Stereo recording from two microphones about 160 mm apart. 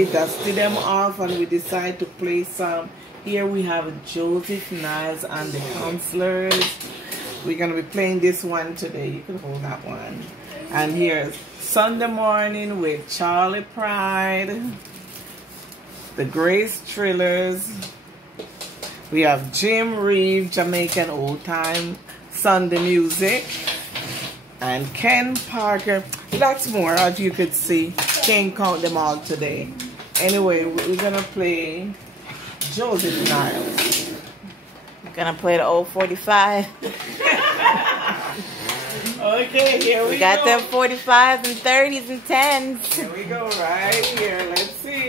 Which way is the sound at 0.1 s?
20° right (ahead or behind).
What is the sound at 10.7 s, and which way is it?
Speech, 20° right (ahead or behind).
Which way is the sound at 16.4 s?
15° right (ahead or behind).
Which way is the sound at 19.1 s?
15° right (ahead or behind).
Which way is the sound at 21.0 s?
15° right (ahead or behind).